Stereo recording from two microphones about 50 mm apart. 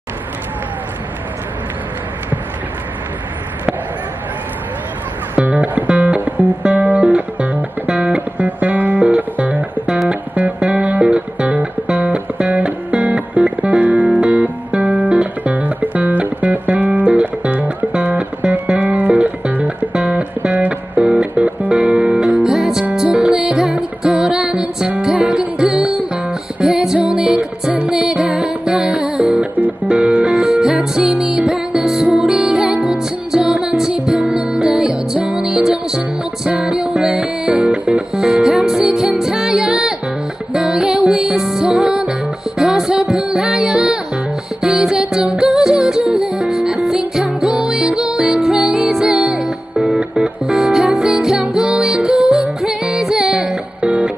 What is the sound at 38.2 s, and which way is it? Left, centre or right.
Music, centre.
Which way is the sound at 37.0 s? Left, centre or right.
Centre.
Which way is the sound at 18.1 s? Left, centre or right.
Right.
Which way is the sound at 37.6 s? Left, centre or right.
Right.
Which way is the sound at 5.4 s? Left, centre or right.
Right.